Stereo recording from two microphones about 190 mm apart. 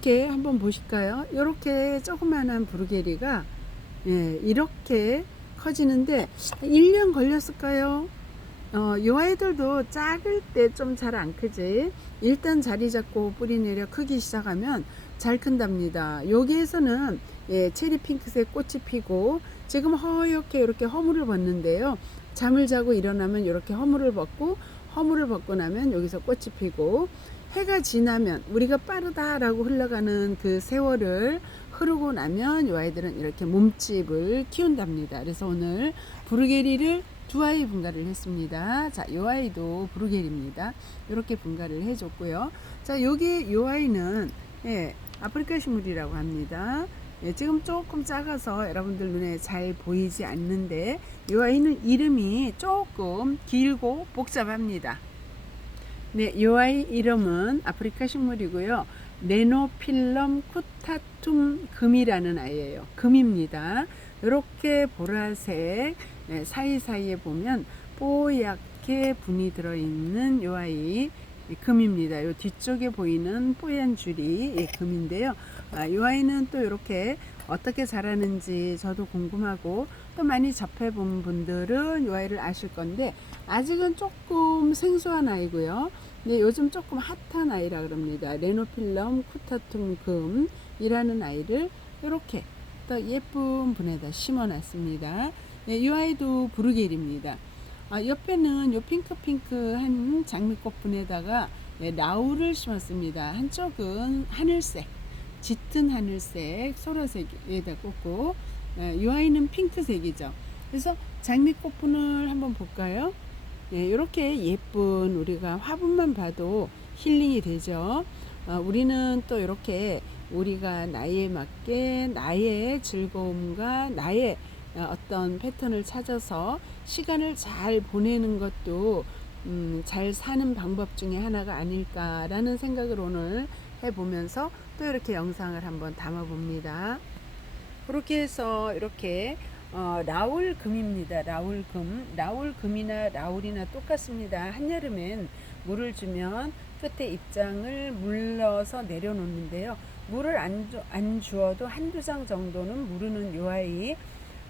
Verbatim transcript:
이렇게 한번 보실까요? 이렇게 조그만한 브루게리가 예, 이렇게 커지는데 일 년 걸렸을까요? 어, 요 아이들도 작을 때 좀 잘 안 크지. 일단 자리 잡고 뿌리 내려 크기 시작하면 잘 큰답니다. 여기에서는 예, 체리 핑크색 꽃이 피고 지금 허옇게 이렇게 허물을 벗는데요. 잠을 자고 일어나면 이렇게 허물을 벗고 허물을 벗고 나면 여기서 꽃이 피고, 해가 지나면 우리가 빠르다라고 흘러가는 그 세월을 흐르고 나면 이 아이들은 이렇게 몸집을 키운답니다. 그래서 오늘 브루게리를 두 아이 분갈이를 했습니다. 자, 이 아이도 브루게리입니다. 이렇게 분갈이를 해줬고요. 자, 여기 이 아이는 예, 아프리카 식물이라고 합니다. 예, 지금 조금 작아서 여러분들 눈에 잘 보이지 않는데 이 아이는 이름이 조금 길고 복잡합니다. 네, 이 아이 이름은 아프리카 식물이고요. 네노필럼 쿠타툼 금이라는 아이예요. 금입니다. 이렇게 보라색 네, 사이사이에 보면 뽀얗게 분이 들어있는 이 아이 금입니다. 요 뒤쪽에 보이는 뽀얀 줄이 예, 금인데요. 아, 이 아이는 또 이렇게 어떻게 자라는지 저도 궁금하고 또 많이 접해본 분들은 이 아이를 아실 건데 아직은 조금 생소한 아이고요. 네, 요즘 조금 핫한 아이라 그럽니다. 네노필럼 쿠타툼 금이라는 아이를 이렇게 또 예쁜 분에다 심어 놨습니다. 네, 이 아이도 브루게리입니다. 아, 옆에는 요 핑크핑크한 장미꽃 분에다가 네, 나우를 심었습니다. 한쪽은 하늘색, 짙은 하늘색, 소라색에다 꽂고 네, 이 아이는 핑크색이죠. 그래서 장미꽃 분을 한번 볼까요? 네, 이렇게 예쁜 우리가 화분만 봐도 힐링이 되죠. 아, 우리는 또 이렇게 우리가 나이에 맞게 나의 즐거움과 나의 어떤 패턴을 찾아서 시간을 잘 보내는 것도 음, 잘 사는 방법 중에 하나가 아닐까라는 생각을 오늘 해보면서 또 이렇게 영상을 한번 담아 봅니다. 그렇게 해서 이렇게 어, 라울금입니다. 라울금. 라울금이나 라울이나 똑같습니다. 한여름엔 물을 주면 끝에 입장을 물러서 내려놓는데요. 물을 안, 주, 안 주어도 한두 장 정도는 무르는 요 아이.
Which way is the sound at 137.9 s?
Centre (ahead or behind).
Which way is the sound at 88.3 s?
25° left (ahead or behind).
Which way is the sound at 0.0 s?
30° left (ahead or behind).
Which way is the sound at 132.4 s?
25° left (ahead or behind).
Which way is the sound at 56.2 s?
10° left (ahead or behind).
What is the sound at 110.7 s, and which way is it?
Speech, 40° left (ahead or behind).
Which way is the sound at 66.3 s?
10° left (ahead or behind).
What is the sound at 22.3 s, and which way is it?
Speech, 20° left (ahead or behind).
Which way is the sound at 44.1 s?
15° left (ahead or behind).